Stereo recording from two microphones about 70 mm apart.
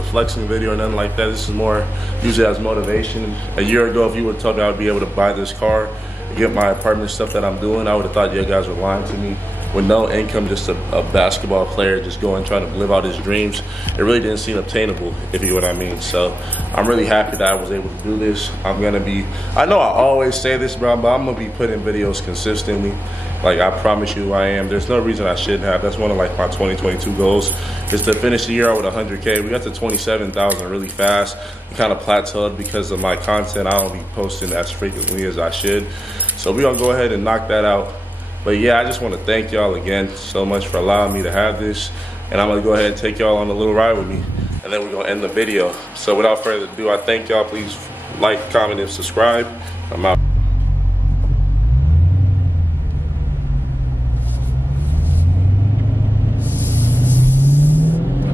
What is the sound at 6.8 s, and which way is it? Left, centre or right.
Speech, right.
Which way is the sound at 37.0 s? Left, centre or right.
Centre.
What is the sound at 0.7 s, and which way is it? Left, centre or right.
Speech, centre.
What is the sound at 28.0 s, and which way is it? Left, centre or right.
Speech, right.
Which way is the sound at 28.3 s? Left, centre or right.
Centre.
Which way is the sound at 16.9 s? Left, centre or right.
Centre.